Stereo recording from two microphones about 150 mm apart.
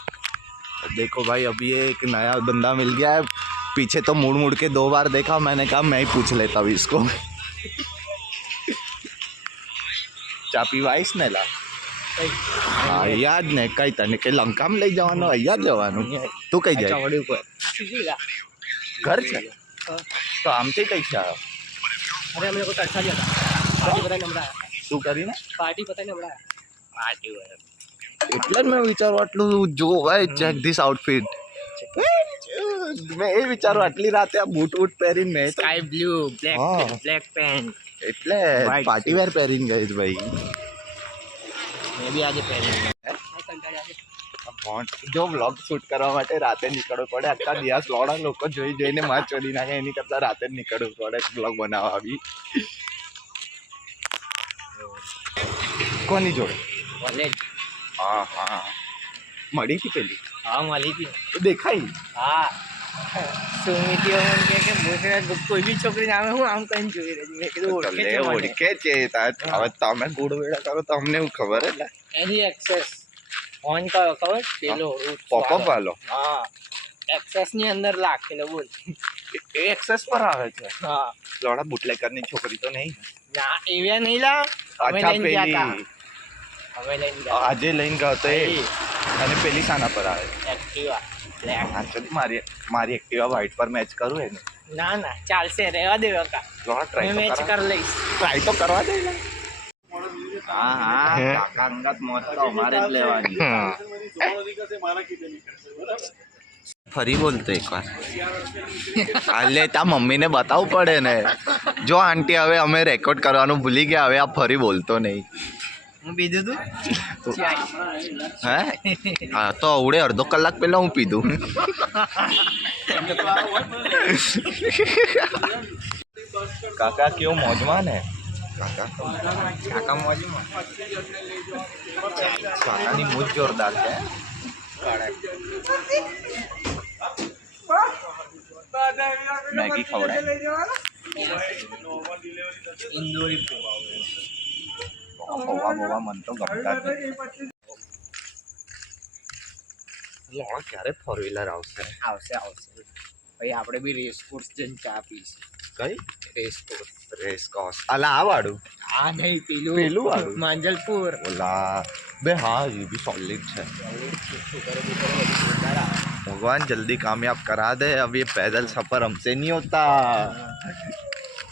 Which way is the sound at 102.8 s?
40° right (ahead or behind).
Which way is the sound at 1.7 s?
30° right (ahead or behind).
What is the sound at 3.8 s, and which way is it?
Speech, 20° right (ahead or behind).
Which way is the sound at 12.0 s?
75° left (ahead or behind).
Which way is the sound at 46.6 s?
25° right (ahead or behind).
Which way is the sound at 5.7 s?
50° right (ahead or behind).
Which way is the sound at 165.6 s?
25° right (ahead or behind).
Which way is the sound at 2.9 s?
30° right (ahead or behind).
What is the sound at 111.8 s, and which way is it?
A man's voice, centre (ahead or behind).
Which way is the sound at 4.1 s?
40° right (ahead or behind).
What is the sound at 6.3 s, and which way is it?
A man's voice, 35° right (ahead or behind).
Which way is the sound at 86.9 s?
15° right (ahead or behind).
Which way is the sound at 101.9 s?
25° right (ahead or behind).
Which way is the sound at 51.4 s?
25° left (ahead or behind).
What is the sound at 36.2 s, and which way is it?
Speech, 20° right (ahead or behind).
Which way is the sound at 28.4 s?
40° right (ahead or behind).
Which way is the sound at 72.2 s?
20° right (ahead or behind).